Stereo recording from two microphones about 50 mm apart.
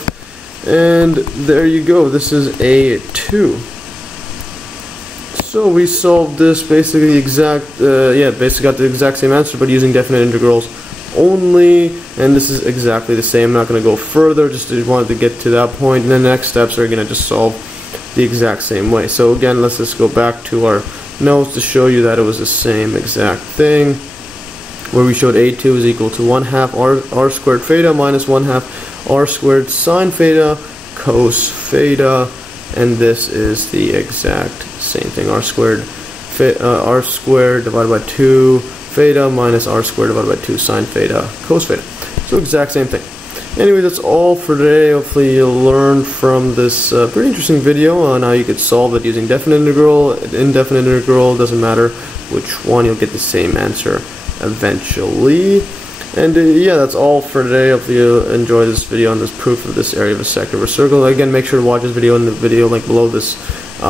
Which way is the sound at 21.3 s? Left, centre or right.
Right.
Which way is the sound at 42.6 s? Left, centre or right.
Right.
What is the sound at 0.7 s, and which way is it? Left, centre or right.
Speech, right.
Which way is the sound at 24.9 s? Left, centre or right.
Right.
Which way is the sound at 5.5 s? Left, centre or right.
Centre.